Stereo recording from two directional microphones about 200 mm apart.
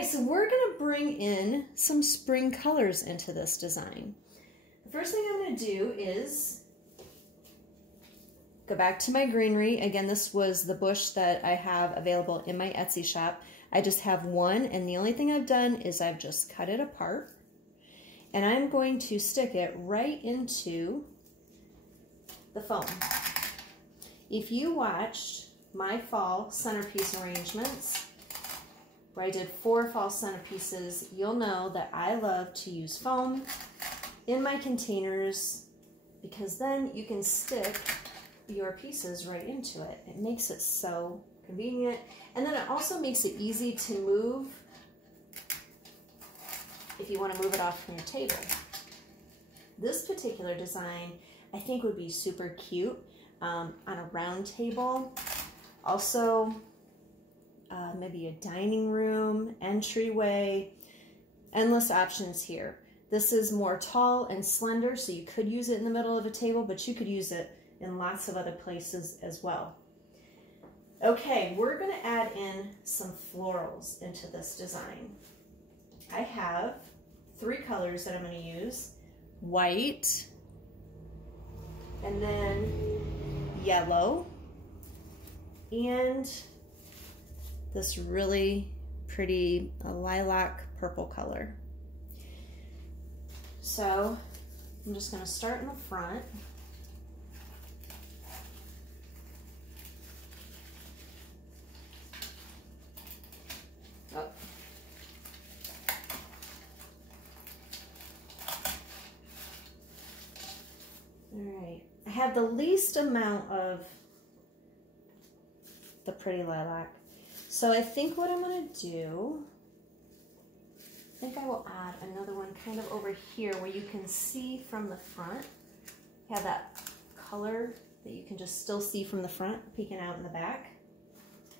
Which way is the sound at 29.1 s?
20° left (ahead or behind).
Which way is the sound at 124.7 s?
5° left (ahead or behind).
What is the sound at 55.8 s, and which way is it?
Speech, 20° left (ahead or behind).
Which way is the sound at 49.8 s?
20° left (ahead or behind).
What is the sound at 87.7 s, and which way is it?
Speech, 40° left (ahead or behind).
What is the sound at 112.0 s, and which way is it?
A woman's voice, 35° left (ahead or behind).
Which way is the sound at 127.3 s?
5° left (ahead or behind).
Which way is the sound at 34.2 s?
20° left (ahead or behind).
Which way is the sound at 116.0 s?
35° left (ahead or behind).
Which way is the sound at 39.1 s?
30° left (ahead or behind).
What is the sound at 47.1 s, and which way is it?
Speech, 20° left (ahead or behind).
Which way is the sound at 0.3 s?
40° left (ahead or behind).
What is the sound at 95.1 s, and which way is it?
A woman's voice, 15° left (ahead or behind).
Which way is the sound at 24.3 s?
25° left (ahead or behind).